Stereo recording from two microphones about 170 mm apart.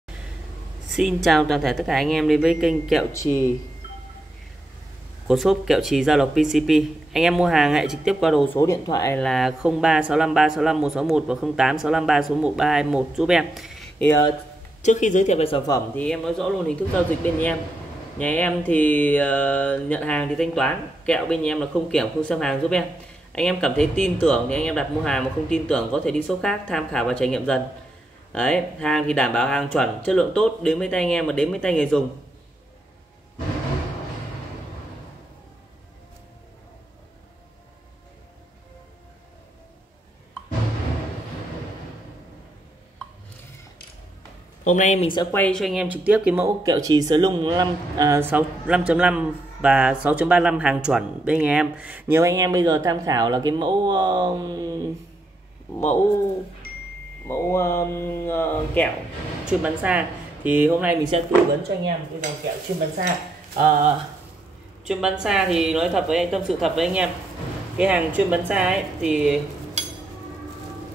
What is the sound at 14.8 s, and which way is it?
Speech, 45° left (ahead or behind).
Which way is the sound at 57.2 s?
15° left (ahead or behind).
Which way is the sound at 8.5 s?
20° left (ahead or behind).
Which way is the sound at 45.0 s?
25° left (ahead or behind).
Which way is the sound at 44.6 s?
45° left (ahead or behind).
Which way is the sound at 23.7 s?
5° left (ahead or behind).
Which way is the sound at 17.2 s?
10° left (ahead or behind).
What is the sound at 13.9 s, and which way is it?
Speech, 15° left (ahead or behind).